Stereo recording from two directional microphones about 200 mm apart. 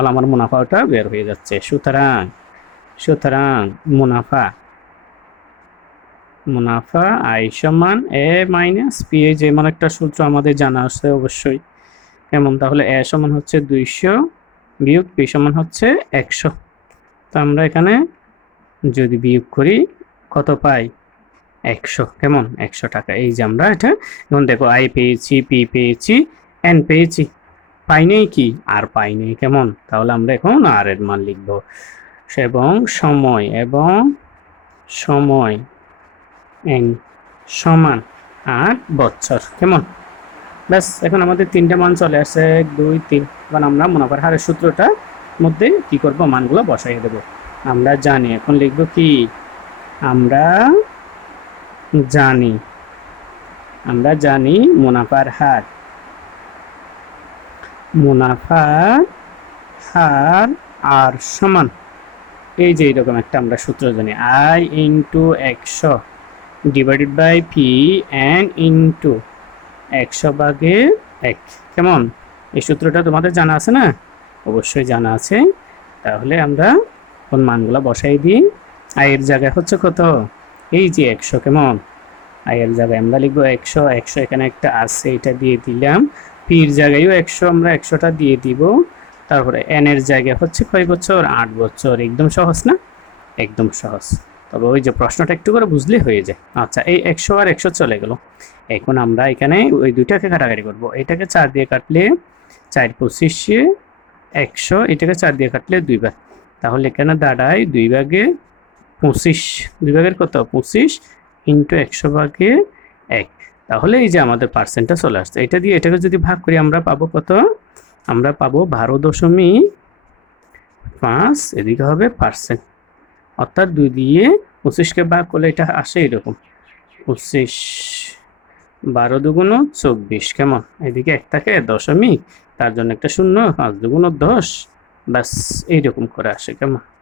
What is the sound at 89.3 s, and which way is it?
Speech, 60° left (ahead or behind).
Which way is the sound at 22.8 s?
60° left (ahead or behind).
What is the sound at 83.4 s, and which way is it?
Speech, 60° left (ahead or behind).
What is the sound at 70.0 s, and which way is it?
Speech, 60° left (ahead or behind).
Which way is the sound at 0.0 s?
55° left (ahead or behind).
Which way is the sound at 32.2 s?
60° left (ahead or behind).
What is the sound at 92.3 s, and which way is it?
Speech, 55° left (ahead or behind).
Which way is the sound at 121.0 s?
55° left (ahead or behind).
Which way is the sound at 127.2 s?
55° left (ahead or behind).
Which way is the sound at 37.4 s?
55° left (ahead or behind).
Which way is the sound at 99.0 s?
60° left (ahead or behind).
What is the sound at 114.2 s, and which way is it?
Speech, 55° left (ahead or behind).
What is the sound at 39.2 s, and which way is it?
Speech, 55° left (ahead or behind).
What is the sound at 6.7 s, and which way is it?
Speech, 60° left (ahead or behind).